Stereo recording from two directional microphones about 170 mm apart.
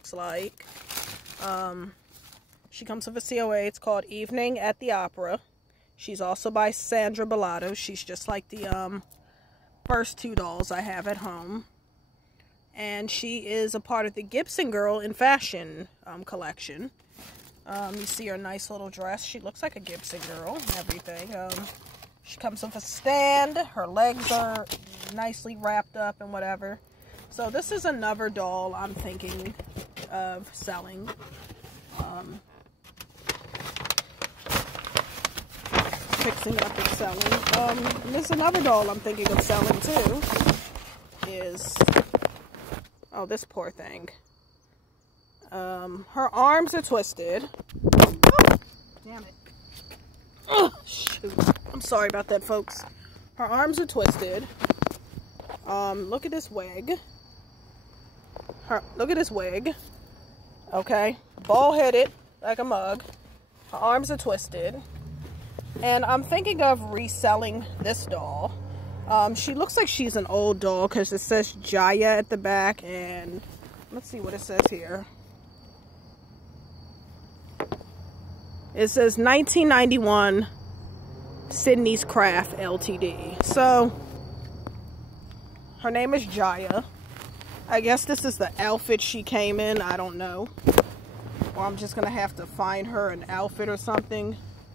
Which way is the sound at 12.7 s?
5° left (ahead or behind).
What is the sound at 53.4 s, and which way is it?
Speech, 20° left (ahead or behind).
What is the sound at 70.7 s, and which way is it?
Speech, 5° right (ahead or behind).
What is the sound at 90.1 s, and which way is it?
A woman's voice, 10° left (ahead or behind).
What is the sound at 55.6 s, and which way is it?
Speech, 20° left (ahead or behind).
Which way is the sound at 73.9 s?
15° right (ahead or behind).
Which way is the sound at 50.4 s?
30° right (ahead or behind).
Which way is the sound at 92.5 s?
20° right (ahead or behind).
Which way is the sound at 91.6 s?
5° right (ahead or behind).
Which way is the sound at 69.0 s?
15° left (ahead or behind).